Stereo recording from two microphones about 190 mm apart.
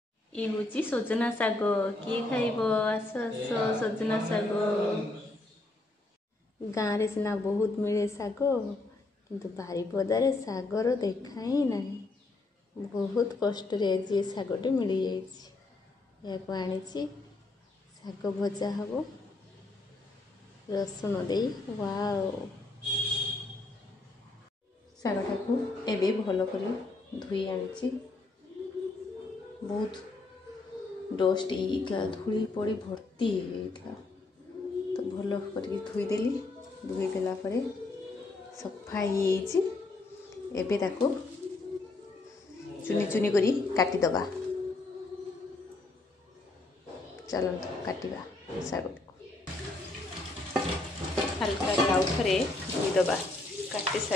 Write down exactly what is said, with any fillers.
ये हूँ सजना शाग किए खाइब आस आस सजना शाग गाँव में सीना बहुत मिले शाग किंतु बारिपदारे शागर देखा ही ना बहुत कष्ट ये शागटे मिल जाको आनी शाग भजा हम रसुण दे वाओ शागटा को एबे भल कर धोई आनी बहुत डस्ट होता धूली पड़ी भर्ती होता तो भल करके धोईदेली धोईदेला सफा एबे ताको चुनी चुनी करी काटिदबा चलत काटिबा शाग हल्का लाउथरे धोईदबा काटी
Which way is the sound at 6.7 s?
15° left (ahead or behind).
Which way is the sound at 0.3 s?
10° left (ahead or behind).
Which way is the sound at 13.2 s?
20° left (ahead or behind).